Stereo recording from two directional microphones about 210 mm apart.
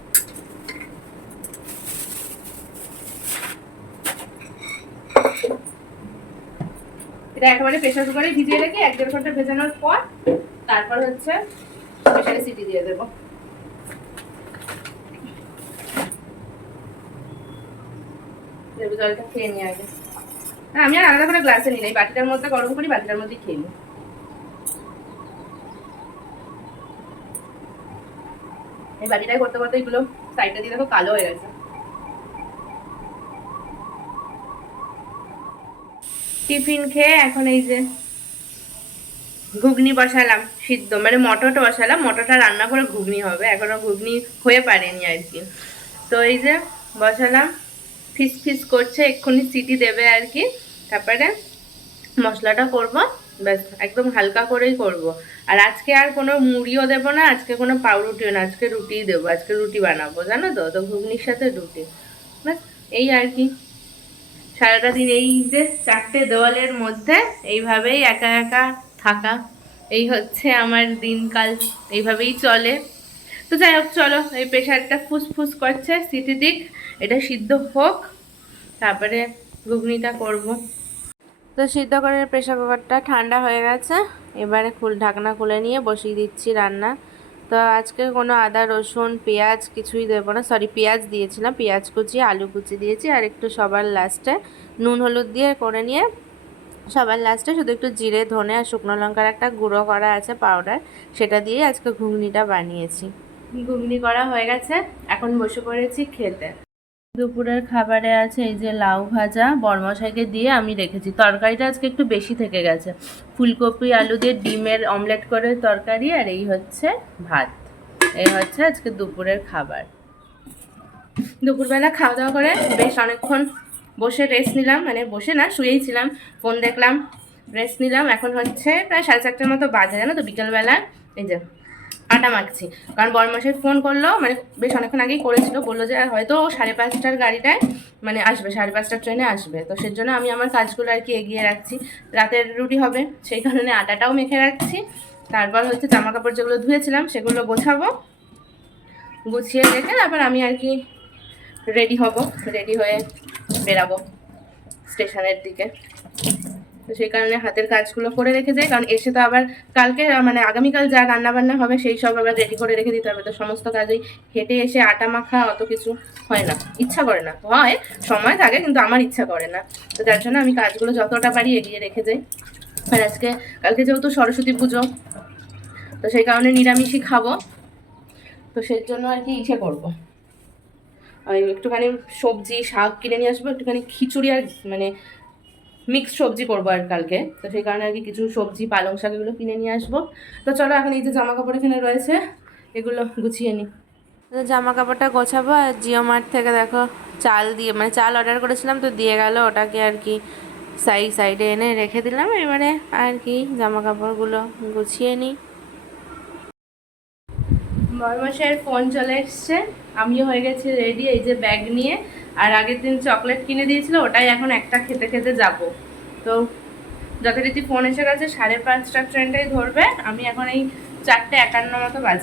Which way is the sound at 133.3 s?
5° left (ahead or behind).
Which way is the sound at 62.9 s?
5° right (ahead or behind).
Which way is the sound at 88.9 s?
20° right (ahead or behind).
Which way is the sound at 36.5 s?
Centre (ahead or behind).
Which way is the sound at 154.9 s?
10° left (ahead or behind).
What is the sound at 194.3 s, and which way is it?
Speech, 20° right (ahead or behind).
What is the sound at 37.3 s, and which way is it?
Speech, 25° right (ahead or behind).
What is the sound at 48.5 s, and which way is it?
Speech, 5° right (ahead or behind).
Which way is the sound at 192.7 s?
Centre (ahead or behind).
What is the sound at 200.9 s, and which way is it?
A woman's voice, 25° right (ahead or behind).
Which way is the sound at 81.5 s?
20° right (ahead or behind).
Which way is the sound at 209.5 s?
10° right (ahead or behind).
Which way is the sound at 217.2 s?
5° left (ahead or behind).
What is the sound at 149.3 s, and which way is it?
A woman's voice, 10° left (ahead or behind).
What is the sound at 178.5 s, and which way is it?
Speech, 10° left (ahead or behind).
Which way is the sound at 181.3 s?
5° left (ahead or behind).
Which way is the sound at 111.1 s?
Centre (ahead or behind).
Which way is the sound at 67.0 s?
Centre (ahead or behind).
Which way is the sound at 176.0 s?
5° left (ahead or behind).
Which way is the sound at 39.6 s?
Centre (ahead or behind).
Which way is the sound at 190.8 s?
20° right (ahead or behind).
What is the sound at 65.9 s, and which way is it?
Speech, 15° right (ahead or behind).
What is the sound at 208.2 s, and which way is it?
A woman's voice, centre (ahead or behind).